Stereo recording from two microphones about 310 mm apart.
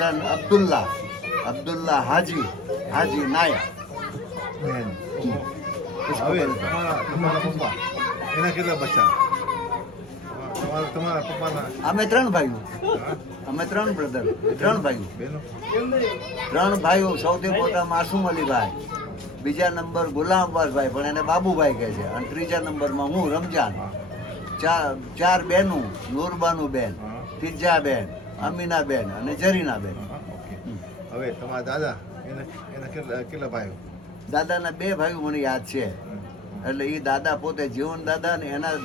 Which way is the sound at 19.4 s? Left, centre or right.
Centre.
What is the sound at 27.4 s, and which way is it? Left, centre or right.
A man's voice, centre.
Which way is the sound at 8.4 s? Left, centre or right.
Centre.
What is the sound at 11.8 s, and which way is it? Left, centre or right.
Speech, centre.